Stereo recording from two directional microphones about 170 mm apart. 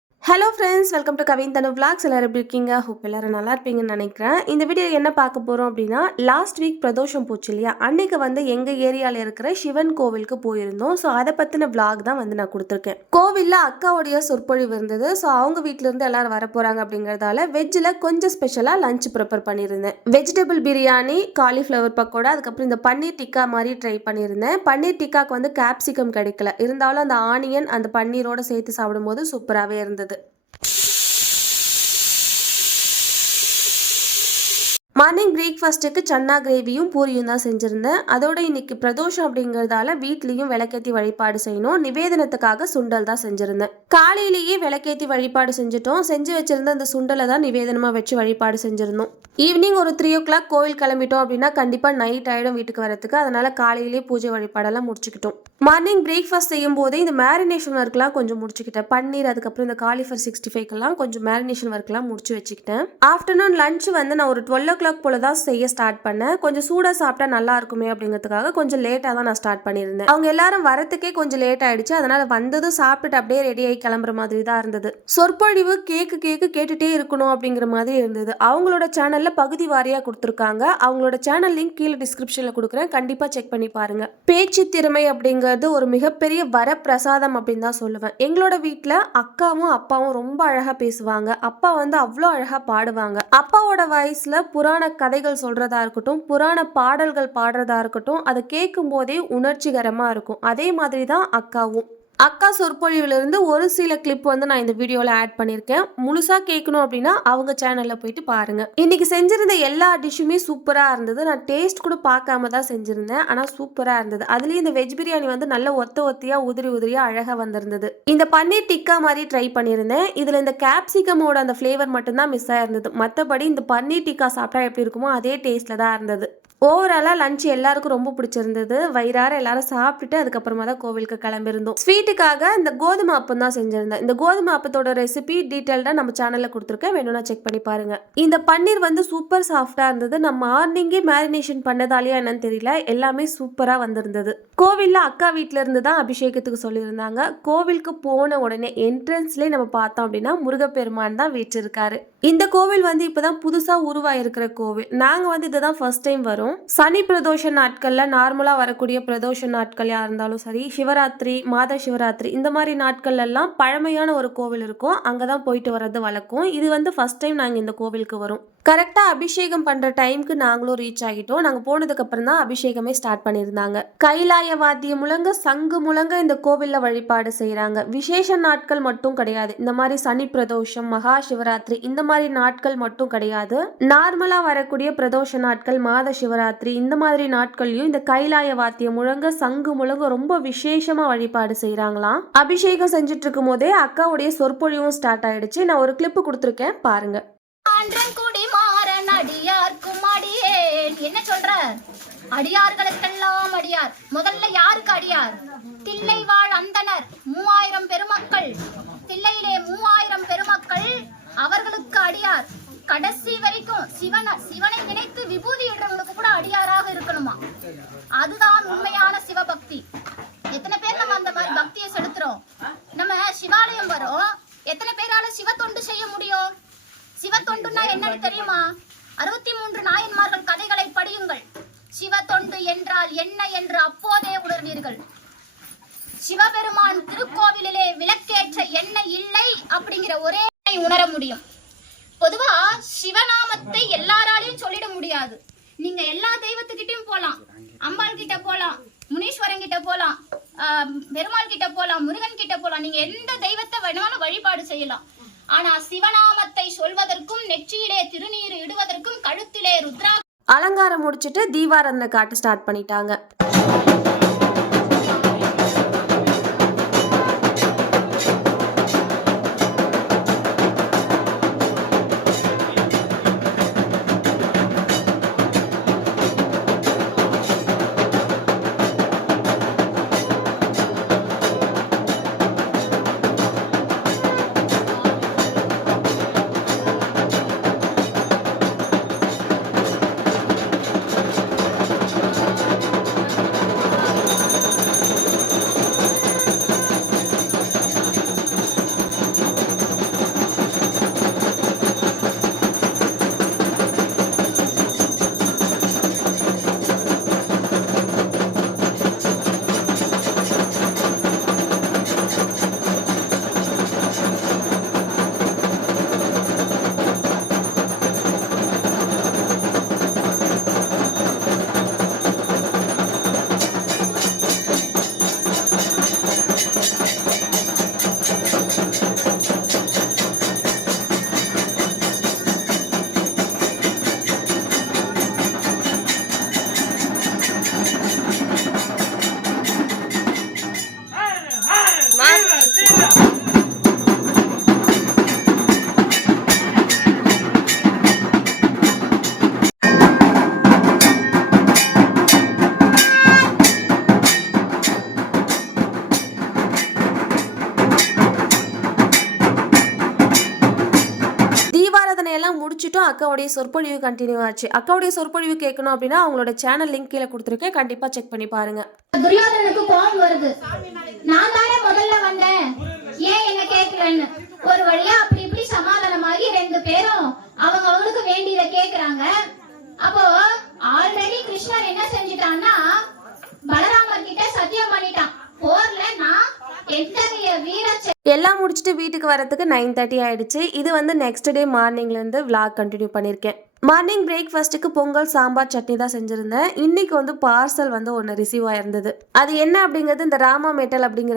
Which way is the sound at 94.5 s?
10° right (ahead or behind).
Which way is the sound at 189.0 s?
10° right (ahead or behind).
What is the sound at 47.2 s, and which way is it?
A woman's voice, 25° right (ahead or behind).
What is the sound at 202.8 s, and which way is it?
Child singing, 65° right (ahead or behind).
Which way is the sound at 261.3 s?
30° right (ahead or behind).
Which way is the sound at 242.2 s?
10° left (ahead or behind).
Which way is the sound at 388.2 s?
25° right (ahead or behind).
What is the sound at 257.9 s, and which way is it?
A woman's voice, 10° left (ahead or behind).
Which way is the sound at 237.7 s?
15° left (ahead or behind).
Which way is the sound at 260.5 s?
25° right (ahead or behind).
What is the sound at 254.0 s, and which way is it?
A woman's voice, 25° right (ahead or behind).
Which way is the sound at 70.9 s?
20° right (ahead or behind).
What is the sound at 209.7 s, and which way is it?
A child's voice, 20° left (ahead or behind).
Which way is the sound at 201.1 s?
15° left (ahead or behind).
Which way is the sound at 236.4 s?
20° left (ahead or behind).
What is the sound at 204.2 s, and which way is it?
A woman's voice, 20° left (ahead or behind).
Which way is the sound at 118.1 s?
15° right (ahead or behind).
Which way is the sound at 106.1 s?
30° right (ahead or behind).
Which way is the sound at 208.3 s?
15° left (ahead or behind).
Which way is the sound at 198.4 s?
15° left (ahead or behind).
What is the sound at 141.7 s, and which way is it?
A woman's voice, 15° right (ahead or behind).